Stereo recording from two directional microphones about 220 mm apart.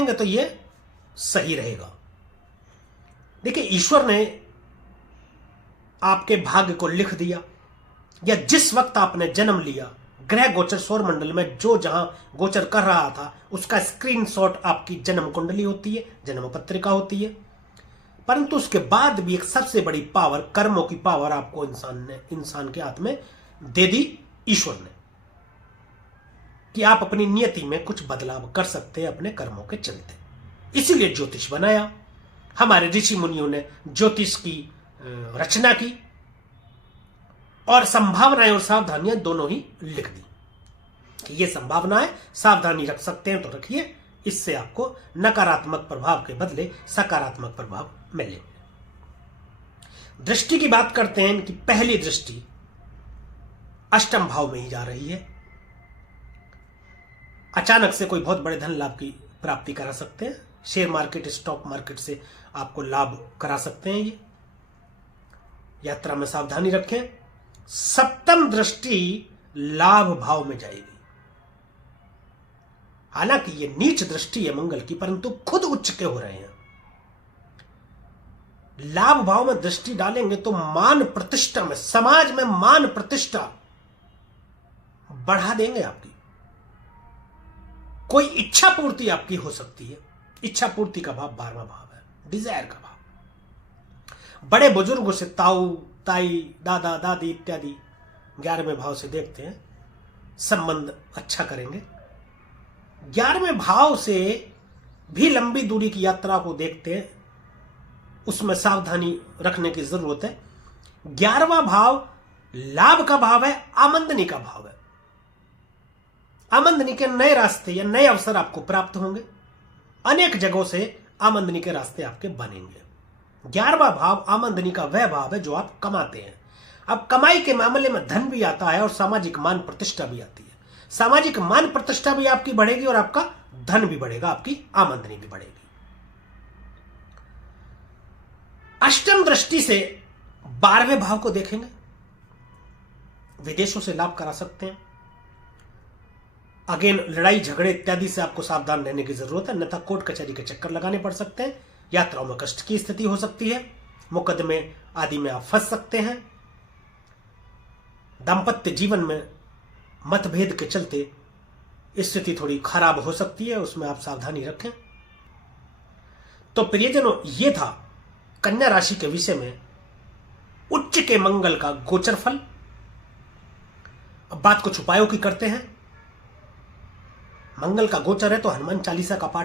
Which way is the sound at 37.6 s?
15° right (ahead or behind).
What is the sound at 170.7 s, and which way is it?
Speech, 15° right (ahead or behind).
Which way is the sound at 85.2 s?
20° right (ahead or behind).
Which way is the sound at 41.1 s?
15° right (ahead or behind).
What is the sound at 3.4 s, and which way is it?
Speech, 15° right (ahead or behind).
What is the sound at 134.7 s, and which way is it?
Speech, 15° right (ahead or behind).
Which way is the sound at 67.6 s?
20° right (ahead or behind).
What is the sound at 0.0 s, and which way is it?
Speech, 15° right (ahead or behind).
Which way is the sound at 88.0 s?
15° right (ahead or behind).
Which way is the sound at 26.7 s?
15° right (ahead or behind).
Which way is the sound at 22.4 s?
15° right (ahead or behind).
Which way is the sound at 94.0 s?
15° right (ahead or behind).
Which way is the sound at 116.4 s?
15° right (ahead or behind).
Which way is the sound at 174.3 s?
15° right (ahead or behind).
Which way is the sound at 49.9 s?
20° right (ahead or behind).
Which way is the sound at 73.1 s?
15° right (ahead or behind).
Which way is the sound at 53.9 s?
15° right (ahead or behind).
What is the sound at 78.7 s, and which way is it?
A man's voice, 15° right (ahead or behind).